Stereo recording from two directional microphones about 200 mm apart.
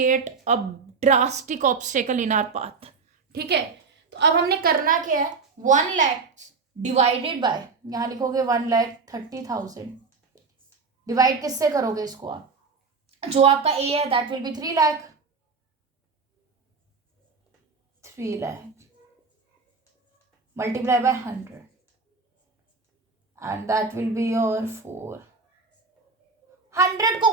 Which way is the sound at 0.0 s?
40° right (ahead or behind).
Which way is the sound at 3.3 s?
55° right (ahead or behind).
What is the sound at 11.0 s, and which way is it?
A woman's voice, 15° right (ahead or behind).